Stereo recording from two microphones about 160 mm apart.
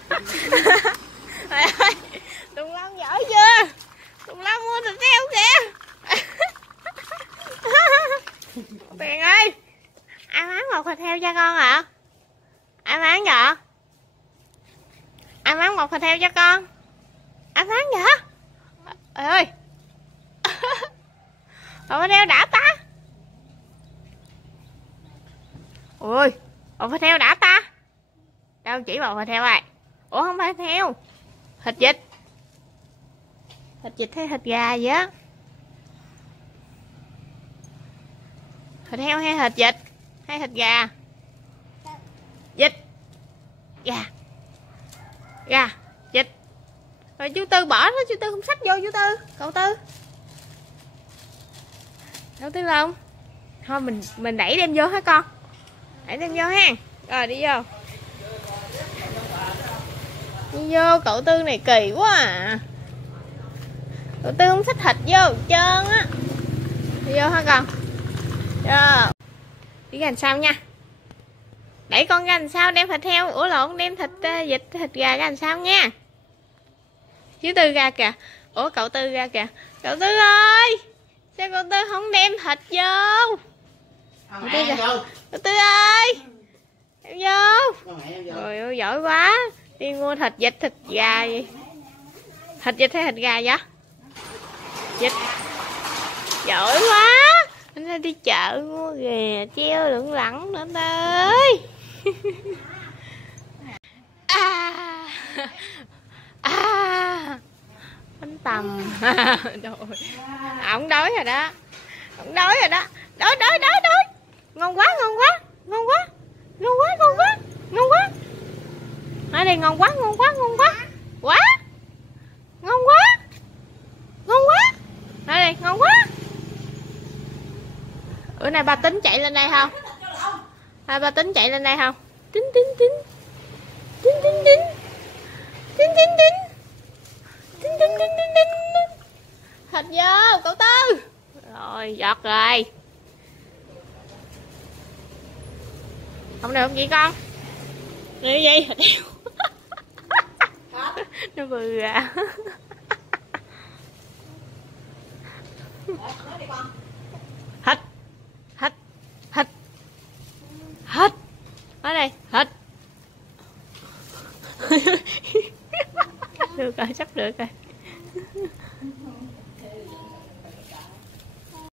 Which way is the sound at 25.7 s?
10° right (ahead or behind).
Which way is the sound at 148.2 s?
45° right (ahead or behind).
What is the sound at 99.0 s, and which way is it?
Speech, 10° left (ahead or behind).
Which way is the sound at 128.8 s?
25° right (ahead or behind).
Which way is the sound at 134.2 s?
30° right (ahead or behind).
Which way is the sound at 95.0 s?
5° right (ahead or behind).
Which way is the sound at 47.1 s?
10° right (ahead or behind).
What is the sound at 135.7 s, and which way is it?
A woman's voice, 20° right (ahead or behind).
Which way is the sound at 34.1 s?
10° right (ahead or behind).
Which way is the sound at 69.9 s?
5° left (ahead or behind).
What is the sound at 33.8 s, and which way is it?
A woman's voice, 25° right (ahead or behind).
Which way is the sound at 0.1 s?
15° right (ahead or behind).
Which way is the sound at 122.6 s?
5° right (ahead or behind).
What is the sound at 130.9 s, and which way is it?
A woman's voice, 20° right (ahead or behind).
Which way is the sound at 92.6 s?
10° right (ahead or behind).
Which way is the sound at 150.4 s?
10° right (ahead or behind).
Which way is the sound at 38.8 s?
5° right (ahead or behind).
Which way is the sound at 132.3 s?
25° right (ahead or behind).